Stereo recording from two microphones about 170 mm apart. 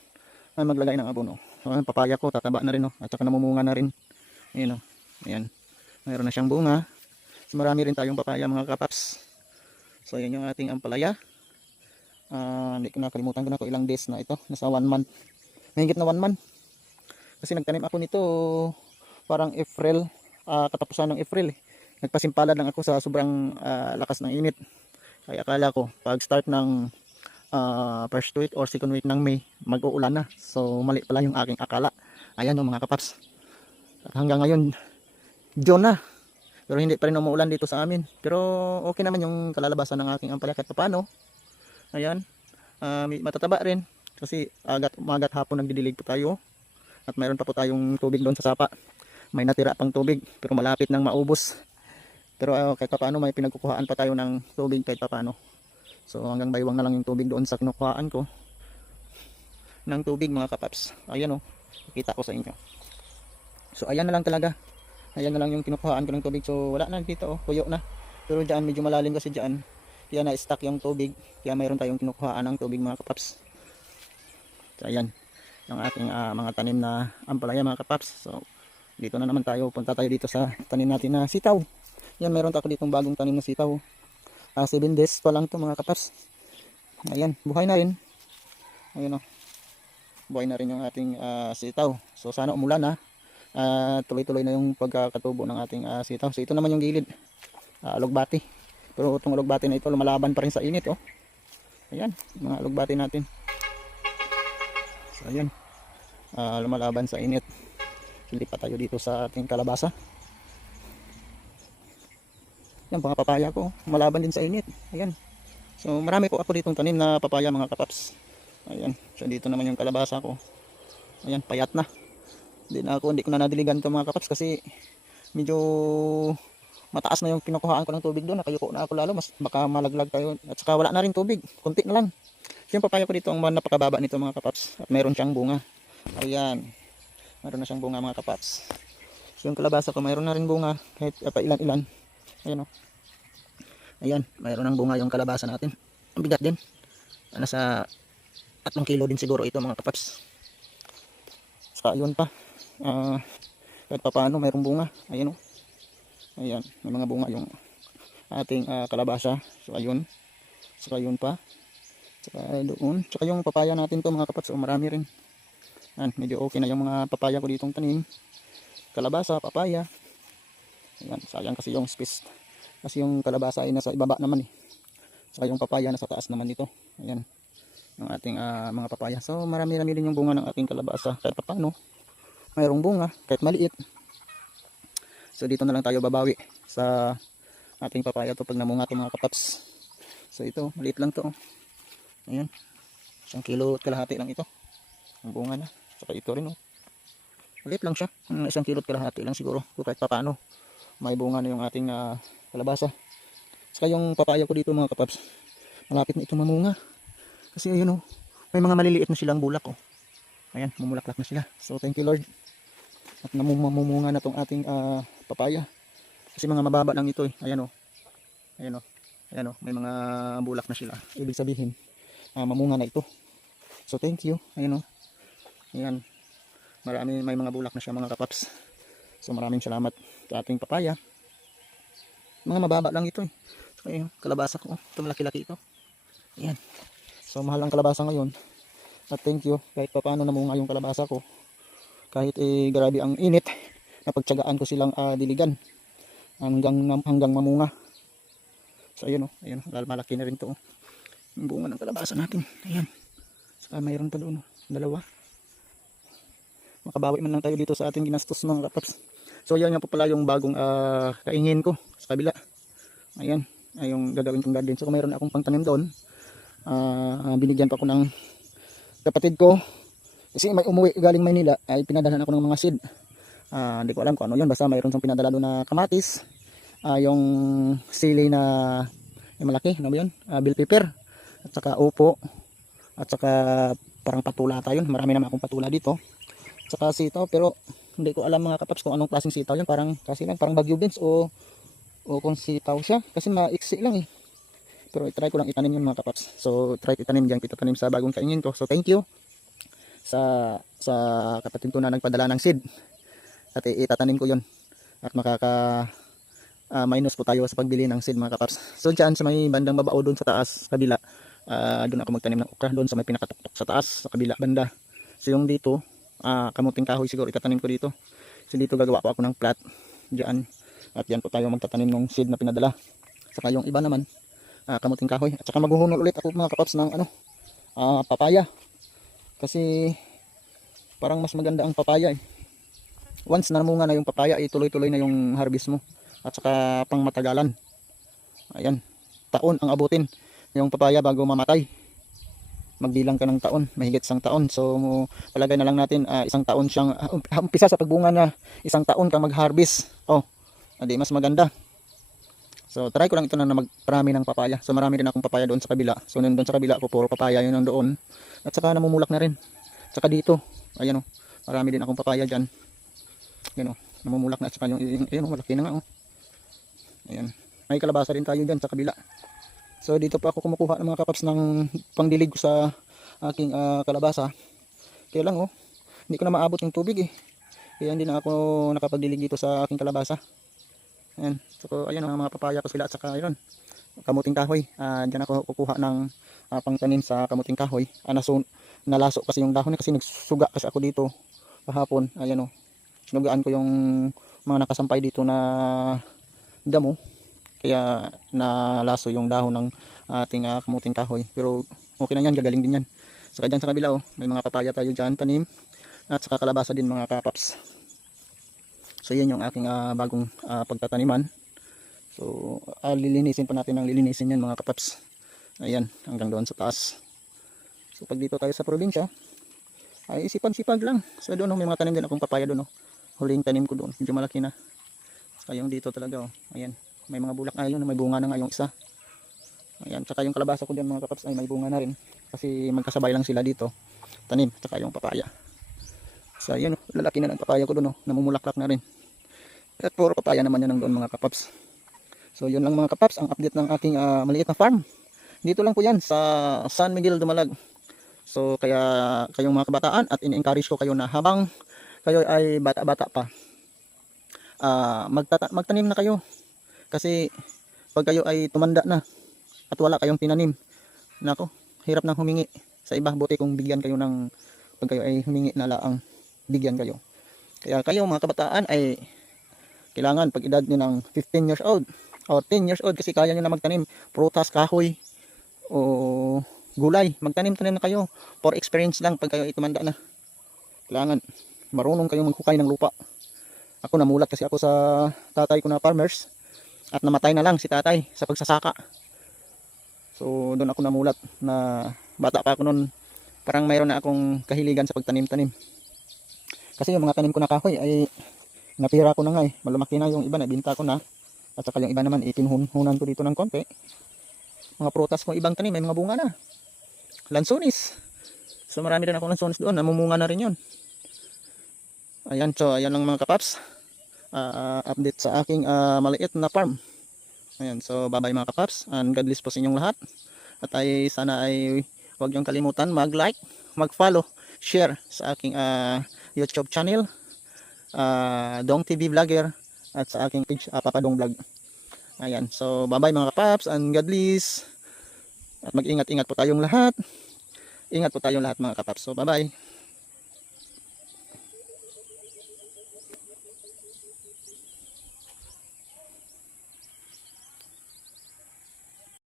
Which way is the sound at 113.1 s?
10° left (ahead or behind).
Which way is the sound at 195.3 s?
10° left (ahead or behind).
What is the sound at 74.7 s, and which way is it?
Speech, 10° left (ahead or behind).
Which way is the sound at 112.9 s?
25° left (ahead or behind).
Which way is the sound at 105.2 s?
10° left (ahead or behind).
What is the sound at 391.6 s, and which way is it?
Speech, 10° left (ahead or behind).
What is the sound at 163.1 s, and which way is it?
Speech, 5° left (ahead or behind).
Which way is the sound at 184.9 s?
5° left (ahead or behind).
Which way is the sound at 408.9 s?
20° left (ahead or behind).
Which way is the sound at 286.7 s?
20° left (ahead or behind).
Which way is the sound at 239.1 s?
20° left (ahead or behind).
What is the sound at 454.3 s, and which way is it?
A man's voice, 5° right (ahead or behind).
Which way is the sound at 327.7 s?
30° left (ahead or behind).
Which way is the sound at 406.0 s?
Centre (ahead or behind).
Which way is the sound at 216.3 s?
10° left (ahead or behind).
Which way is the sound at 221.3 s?
20° left (ahead or behind).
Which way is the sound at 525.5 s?
Centre (ahead or behind).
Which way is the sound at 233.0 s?
10° left (ahead or behind).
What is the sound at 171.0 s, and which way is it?
A man's voice, 10° left (ahead or behind).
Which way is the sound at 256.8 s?
5° left (ahead or behind).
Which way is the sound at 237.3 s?
10° left (ahead or behind).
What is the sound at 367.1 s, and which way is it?
Speech, 5° right (ahead or behind).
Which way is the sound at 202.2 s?
30° left (ahead or behind).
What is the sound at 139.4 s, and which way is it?
Speech, 15° left (ahead or behind).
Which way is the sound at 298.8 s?
25° left (ahead or behind).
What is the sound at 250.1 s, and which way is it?
Speech, 15° left (ahead or behind).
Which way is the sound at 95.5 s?
5° left (ahead or behind).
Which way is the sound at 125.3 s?
Centre (ahead or behind).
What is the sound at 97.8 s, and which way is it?
Speech, 10° left (ahead or behind).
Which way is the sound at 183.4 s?
25° left (ahead or behind).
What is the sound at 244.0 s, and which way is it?
A man's voice, 20° left (ahead or behind).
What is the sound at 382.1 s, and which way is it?
Speech, 10° right (ahead or behind).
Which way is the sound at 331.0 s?
35° left (ahead or behind).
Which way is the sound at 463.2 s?
20° right (ahead or behind).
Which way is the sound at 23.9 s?
15° left (ahead or behind).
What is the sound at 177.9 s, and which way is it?
Speech, 10° left (ahead or behind).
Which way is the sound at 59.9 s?
Centre (ahead or behind).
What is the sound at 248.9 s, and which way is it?
Speech, 15° left (ahead or behind).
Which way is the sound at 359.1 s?
10° left (ahead or behind).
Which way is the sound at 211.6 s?
10° left (ahead or behind).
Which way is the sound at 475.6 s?
15° right (ahead or behind).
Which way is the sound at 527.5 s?
Centre (ahead or behind).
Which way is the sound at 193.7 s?
10° right (ahead or behind).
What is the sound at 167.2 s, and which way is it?
Speech, 10° left (ahead or behind).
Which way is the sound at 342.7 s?
10° left (ahead or behind).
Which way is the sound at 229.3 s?
20° left (ahead or behind).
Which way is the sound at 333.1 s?
30° left (ahead or behind).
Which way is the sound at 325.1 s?
Centre (ahead or behind).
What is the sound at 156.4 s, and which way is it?
Speech, 10° left (ahead or behind).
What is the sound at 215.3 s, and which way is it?
Speech, 25° left (ahead or behind).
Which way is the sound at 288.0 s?
35° left (ahead or behind).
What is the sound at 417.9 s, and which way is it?
Speech, 10° right (ahead or behind).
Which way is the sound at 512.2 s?
5° left (ahead or behind).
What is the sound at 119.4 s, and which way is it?
Speech, 5° left (ahead or behind).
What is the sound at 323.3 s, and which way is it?
Speech, 20° left (ahead or behind).